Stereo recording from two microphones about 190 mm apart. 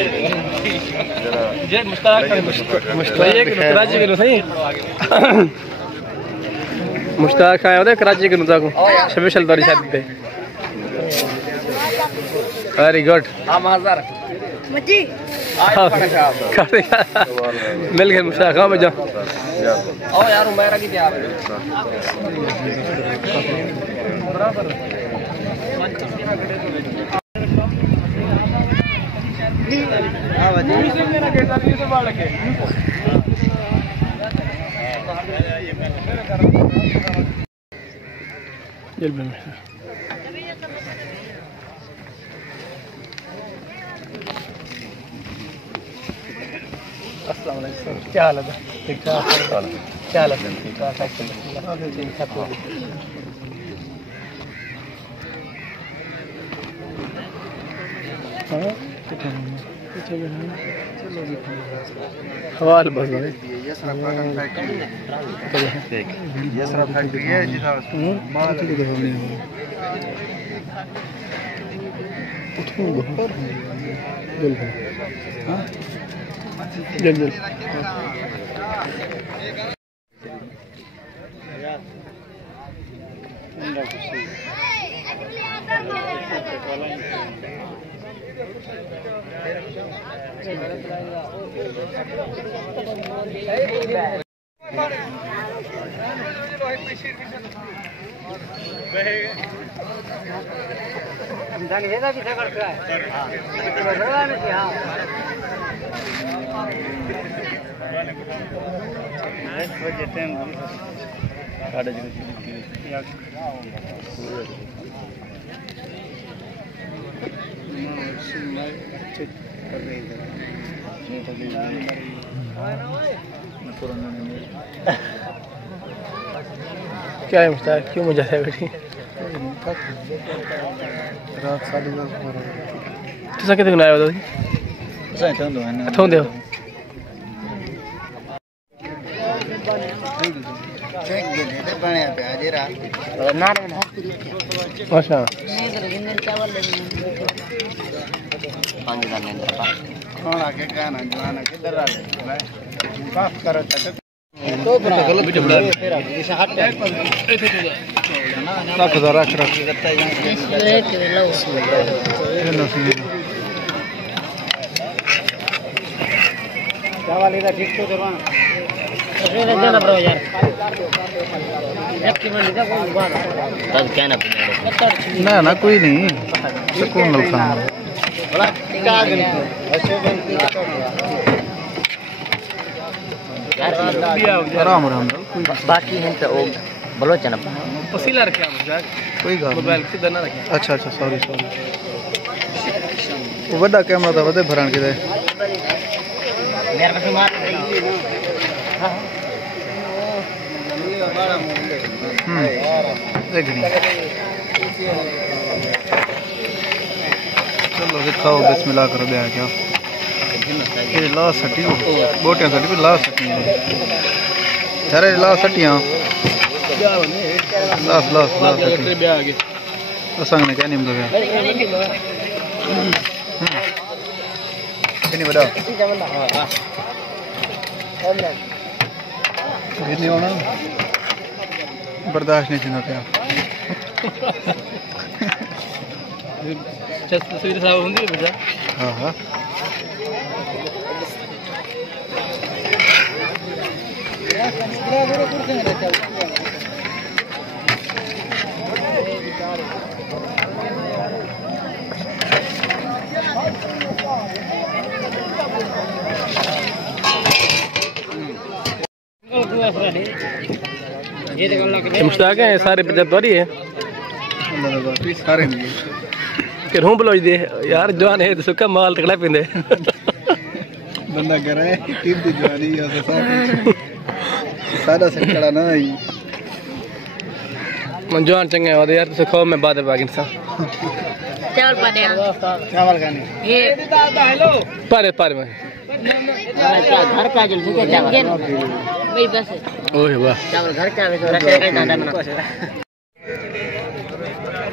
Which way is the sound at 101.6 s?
20° right (ahead or behind).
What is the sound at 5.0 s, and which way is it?
Speech, 5° right (ahead or behind).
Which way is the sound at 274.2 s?
35° right (ahead or behind).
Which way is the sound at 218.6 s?
20° left (ahead or behind).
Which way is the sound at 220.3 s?
5° left (ahead or behind).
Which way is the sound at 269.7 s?
20° right (ahead or behind).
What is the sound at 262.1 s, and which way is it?
A man's voice, 20° right (ahead or behind).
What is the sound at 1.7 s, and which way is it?
Speech, centre (ahead or behind).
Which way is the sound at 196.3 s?
50° right (ahead or behind).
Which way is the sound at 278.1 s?
25° right (ahead or behind).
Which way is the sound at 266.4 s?
15° right (ahead or behind).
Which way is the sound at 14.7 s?
50° left (ahead or behind).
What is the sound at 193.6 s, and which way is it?
Speech, 10° right (ahead or behind).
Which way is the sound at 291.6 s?
15° right (ahead or behind).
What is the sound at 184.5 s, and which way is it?
Speech, 5° right (ahead or behind).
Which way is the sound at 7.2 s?
5° right (ahead or behind).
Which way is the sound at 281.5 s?
55° right (ahead or behind).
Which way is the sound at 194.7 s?
Centre (ahead or behind).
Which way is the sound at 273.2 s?
70° right (ahead or behind).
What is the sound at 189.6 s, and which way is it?
Speech, 20° left (ahead or behind).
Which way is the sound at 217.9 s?
Centre (ahead or behind).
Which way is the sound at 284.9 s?
30° right (ahead or behind).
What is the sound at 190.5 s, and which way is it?
Speech, 5° left (ahead or behind).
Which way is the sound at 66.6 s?
45° right (ahead or behind).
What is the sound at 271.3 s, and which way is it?
Speech, 40° right (ahead or behind).